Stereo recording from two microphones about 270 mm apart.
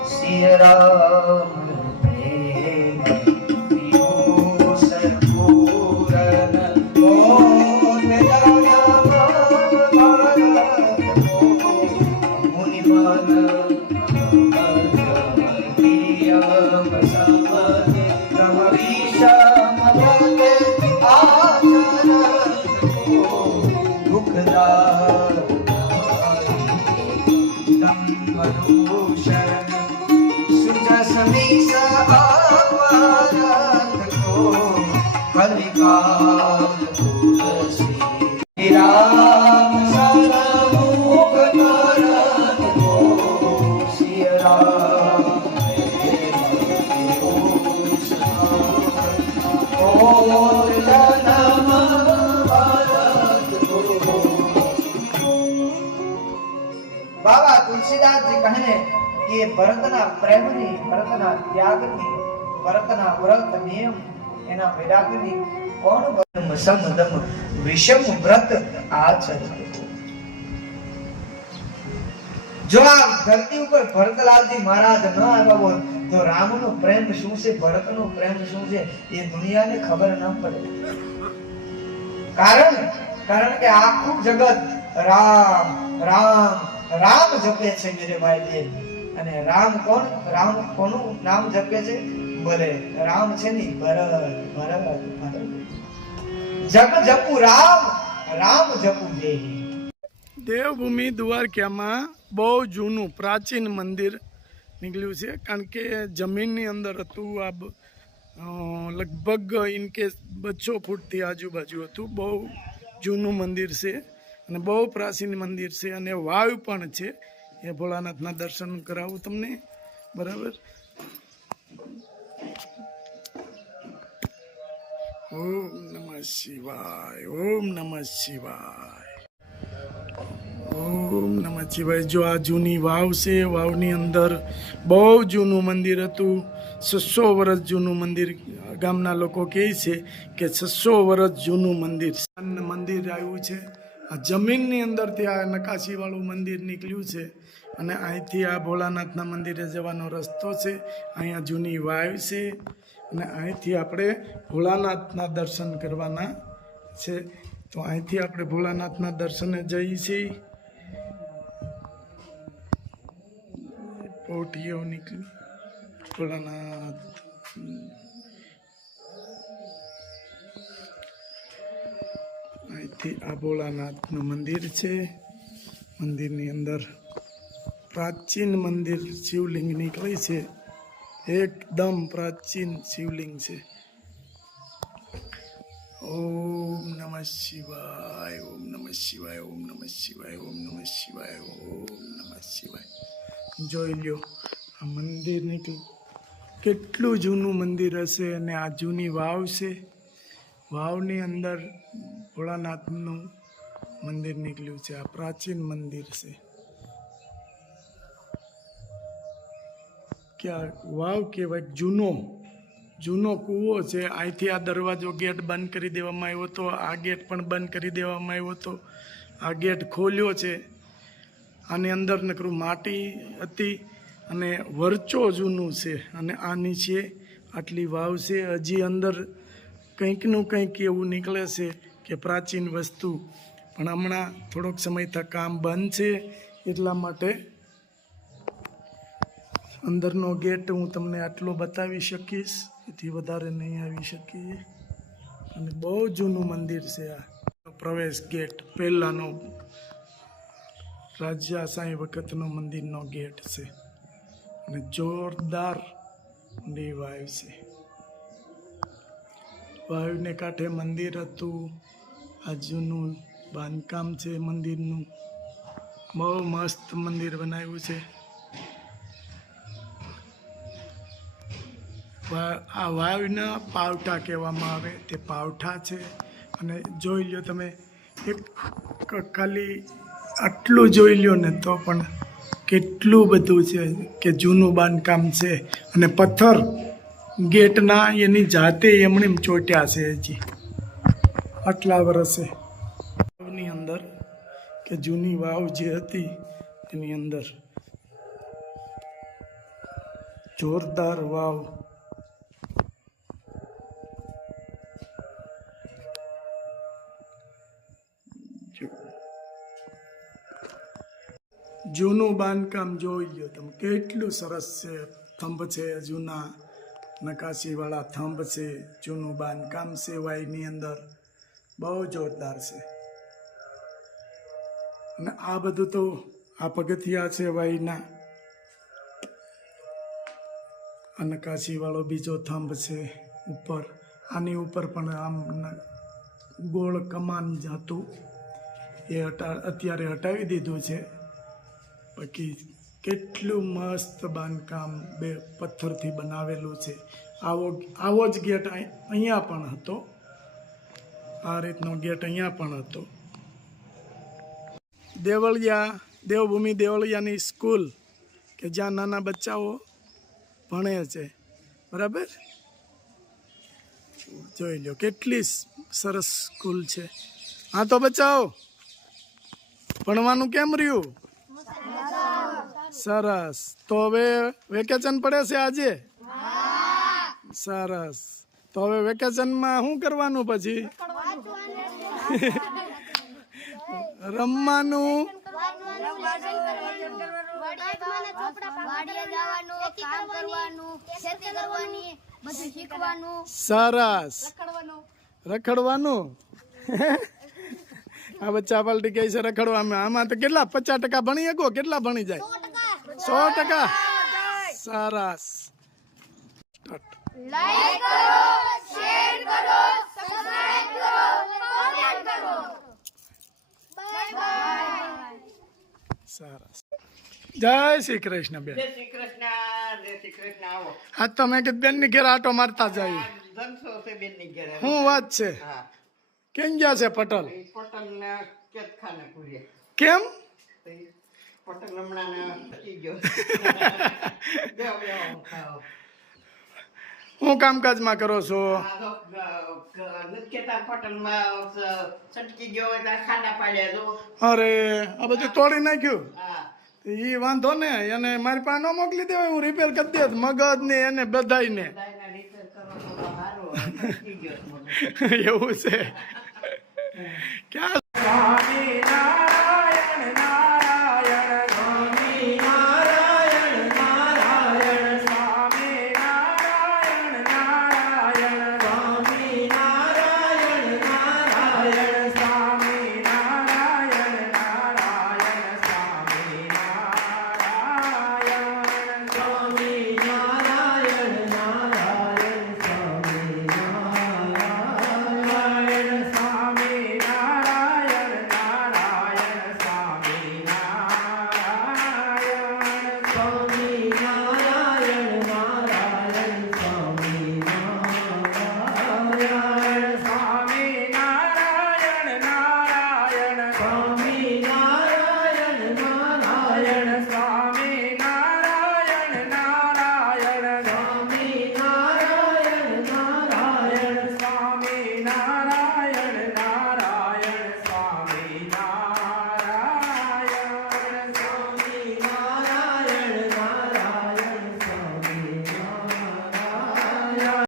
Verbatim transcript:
सिया राम प्रेम विभूषण पूरन मोहन लाया मुनि मन राम सरमुख करत को सिया राम और जन्म भरत को। बाबा तुलसीदास जी कहने कि ભરતના પ્રેમની ભરતના ત્યાગની ભરતના વ્રત નિયમ એના વૈરાગ્યની કોણ બદમ સમદમ વિષમ વ્રત આચરિત। જો આ ધરતી ઉપર ભરતલાલજી મહારાજ ન આવ્યા હોત તો રામનો પ્રેમ શું છે ભરતનો પ્રેમ શું છે એ દુનિયાને ખબર ન પડે। કારણ કારણ કે આખું જગત રામ રામ રામ જપે છે મેરે ભાઈ બેન। અને રામ કોણ રામ કોનું નામ જપે છે ભલે રામ છે ની ભરત ભરત ભરત જગ જપુ રામ રામ જપુ દેહી। દેવભૂમિ દ્વારકામાં બહુ જૂનું પ્રાચીન મંદિર નીકળ્યું છે કારણ કે જમીનની અંદર હતું આ લગભગ ઇનકે બસો ફૂટથી આજુબાજુ હતું। બહુ જૂનું મંદિર છે અને બહુ પ્રાચીન મંદિર છે અને વાવ પણ છે। એ ભોળાનાથના દર્શન કરાવું તમને બરાબર। ઓમ નમઃ શિવાય ઓમ નમઃ શિવાય ઓમ નમઃ શિવાય। જો આ જૂની વાવ છે વાવની અંદર બહુ જૂનું મંદિર હતું। છસો વર્ષ જૂનું મંદિર ગામના લોકો કહે છે કે છસો વર્ષ જૂનું મંદિર મંદિર આવ્યું છે। આ જમીનની અંદરથી આ નકાશીવાળું મંદિર નીકળ્યું છે અને અહીંથી આ ભોળાનાથના મંદિરે જવાનો રસ્તો છે। અહીંયા જૂની વાવ છે અને અહીંથી આપણે ભોળાનાથના દર્શન કરવાના છે। તો અહીંથી આપણે ભોળાનાથના દર્શને જઈએ છીએ। પોટીઓ નીકળી ભોળાનાથ અહીંથી આ ભોળાનાથનું મંદિર છે। મંદિરની અંદર પ્રાચીન મંદિર શિવલિંગ નીકળી છે। એકદમ પ્રાચીન શિવલિંગ છે। ઓમ નમઃ શિવાય ઓમ નમઃ શિવાય ઓમ નમઃ શિવાય ઓમ નમઃ શિવાય ઓમ નમઃ શિવાય। જોઈ લ્યો આ મંદિર નીકળ્યું કેટલું જૂનું મંદિર હશે અને આ જૂની વાવ છે। વાવની અંદર ભોળાનાથનું મંદિર નીકળ્યું છે। આ પ્રાચીન મંદિર છે। ક્યાં વાવ કહેવાય જૂનો જૂનો કૂવો છે। અહીંથી આ દરવાજો ગેટ બંધ કરી દેવામાં આવ્યો હતો। આ ગેટ પણ બંધ કરી દેવામાં આવ્યો હતો। આ ગેટ ખોલ્યો છે। આની અંદર નકરું માટી હતી અને વરચો જૂનું છે અને આ નીચે આટલી વાવ છે। હજી અંદર કંઈકનું કંઈક એવું નીકળે છે કે પ્રાચીન વસ્તુ પણ હમણાં થોડોક સમયથી કામ બંધ છે એટલા માટે અંદરનો ગેટ હું તમને આટલો બતાવી શકીશ એથી વધારે નહીં આવી શકીએ। અને બહુ જૂનું મંદિર છે। આ પ્રવેશ ગેટ પહેલાંનો રાજા સાંઈ વખતનો મંદિરનો ગેટ છે અને જોરદાર વાવ છે। વાવને કાંઠે મંદિર હતું। આ જૂનું બાંધકામ છે મંદિરનું। બહુ મસ્ત મંદિર બનાવ્યું છે। આ વાવના પાવઠા કહેવામાં આવે તે પાવઠા છે અને જોઈ લો તમે એક ખાલી આટલું જોઈ લો ને તો પણ કેટલું બધું છે કે જૂનું બાંધકામ છે અને પથ્થર ગેટના એની જાતે એમણે ચોટ્યા છે હજી આટલા વર્ષે વાવની અંદર કે જૂની વાવ જે હતી તેની અંદર જોરદાર વાવ જૂનું બાંધકામ જોઈ લો તમે કેટલું સરસ છે થંભ છે જૂના નકાશીવાળા થંભ છે જૂનું બાંધકામ છે વાયની અંદર બહુ જોરદાર છે અને આ બધું તો આ પગથિયા છે વાયના આ નકાશીવાળો બીજો થંભ છે ઉપર આની ઉપર પણ આમ ગોળ કમાન હતું એ હટા અત્યારે હટાવી દીધું છે બાકી કેટલું મસ્ત બાંધકામ બે પથ્થરથી બનાવેલું છે આવો આવો જ ગેટ અહીંયા પણ હતો આ રીતનો ગેટ અહીંયા પણ હતો દેવળિયા દેવભૂમિ દેવળિયાની સ્કૂલ કે જ્યાં નાના બચ્ચાઓ ભણે છે બરાબર જોઈ લો કેટલી સરસ સ્કૂલ છે હા તો બચ્ચાઓ ભણવાનું કેમ રહ્યું સરસ તો હવે વેકેશન પડે છે આજે સરસ તો હવે વેકેશનમાં શું કરવાનું પછી રમવાનું સરસ રખડવાનું આ બચ્ચા પાલટી કહે છે રખડવામાં આમાં તો કેટલા પચાસ ટકા ભણી શકો કેટલા ભણી જાય સો ટકા સરસ લાઈક કરો શેર કરો સબસ્ક્રાઇબ કરો કોમેન્ટ કરો બાય બાય સરસ જય શ્રી કૃષ્ણ બેન જય શ્રી કૃષ્ણ જય શ્રી કૃષ્ણ આવો આ તમે કે બેન ની ઘેર આટો મારતા જાય ધનસો છે બેન ની ઘેર શું વાત છે હા કેમ ગયા છે પટલ પટલ ને કેતખાને કુરિયા કેમ પટલ હમણાં પચી ગયો બેવ બેવ ખાઓ હું કામકાજમાં કરો છો નકેતા પટલમાં સટકી ગયો એટલે ખાડા પાડ્યા જો અરે આ બધું તોડી નાખ્યું હા ઈ વાંધો ને એને મારી પાસે ન મોકલી દેવાય હું રિપેર કરી દે મગજ ને એને બધાય ને એવું છે ક્યાં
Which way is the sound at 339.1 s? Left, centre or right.
Centre.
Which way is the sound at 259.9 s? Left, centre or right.
Centre.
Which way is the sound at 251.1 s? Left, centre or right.
Centre.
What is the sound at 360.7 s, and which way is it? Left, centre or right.
Speech, centre.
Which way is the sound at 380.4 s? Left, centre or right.
Centre.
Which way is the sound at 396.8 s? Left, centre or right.
Centre.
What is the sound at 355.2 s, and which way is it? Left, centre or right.
Speech, centre.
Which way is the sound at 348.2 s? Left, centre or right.
Centre.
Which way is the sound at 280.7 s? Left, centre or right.
Centre.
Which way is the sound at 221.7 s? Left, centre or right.
Centre.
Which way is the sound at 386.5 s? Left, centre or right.
Centre.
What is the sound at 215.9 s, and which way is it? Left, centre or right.
A man's voice, centre.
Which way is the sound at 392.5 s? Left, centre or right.
Centre.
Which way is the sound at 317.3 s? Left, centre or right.
Centre.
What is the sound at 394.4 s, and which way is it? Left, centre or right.
Speech, centre.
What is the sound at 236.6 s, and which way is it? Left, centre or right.
A man's voice, centre.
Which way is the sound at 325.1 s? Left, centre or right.
Centre.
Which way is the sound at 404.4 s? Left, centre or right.
Centre.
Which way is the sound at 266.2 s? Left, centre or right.
Right.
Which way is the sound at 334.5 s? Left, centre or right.
Centre.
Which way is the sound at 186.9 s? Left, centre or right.
Centre.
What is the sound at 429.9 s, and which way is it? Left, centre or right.
Speech, centre.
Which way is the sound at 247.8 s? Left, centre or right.
Centre.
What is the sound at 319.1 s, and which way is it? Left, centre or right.
Speech, centre.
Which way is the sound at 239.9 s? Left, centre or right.
Centre.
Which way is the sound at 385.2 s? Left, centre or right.
Centre.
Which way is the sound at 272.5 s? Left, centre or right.
Centre.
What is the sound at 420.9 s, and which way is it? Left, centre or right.
Speech, centre.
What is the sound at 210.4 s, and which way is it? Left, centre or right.
Speech, centre.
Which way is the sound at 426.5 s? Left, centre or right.
Centre.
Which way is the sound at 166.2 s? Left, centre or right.
Centre.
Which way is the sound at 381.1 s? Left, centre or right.
Centre.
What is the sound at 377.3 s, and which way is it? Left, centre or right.
Speech, centre.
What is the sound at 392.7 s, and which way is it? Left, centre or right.
A woman's voice, centre.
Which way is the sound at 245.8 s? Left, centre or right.
Centre.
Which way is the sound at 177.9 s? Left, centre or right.
Centre.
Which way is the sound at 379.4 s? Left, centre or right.
Left.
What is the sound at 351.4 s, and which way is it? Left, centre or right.
Speech, centre.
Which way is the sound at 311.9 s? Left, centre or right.
Centre.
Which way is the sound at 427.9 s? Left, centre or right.
Centre.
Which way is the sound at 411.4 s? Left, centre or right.
Centre.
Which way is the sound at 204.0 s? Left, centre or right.
Centre.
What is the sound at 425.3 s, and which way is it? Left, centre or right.
Speech, centre.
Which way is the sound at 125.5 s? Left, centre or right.
Centre.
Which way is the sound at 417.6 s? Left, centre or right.
Centre.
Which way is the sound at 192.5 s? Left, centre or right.
Centre.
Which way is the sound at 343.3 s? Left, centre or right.
Centre.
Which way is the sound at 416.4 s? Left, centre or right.
Centre.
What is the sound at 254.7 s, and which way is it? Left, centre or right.
Speech, centre.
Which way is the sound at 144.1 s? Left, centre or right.
Centre.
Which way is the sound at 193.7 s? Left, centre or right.
Centre.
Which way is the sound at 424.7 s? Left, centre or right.
Centre.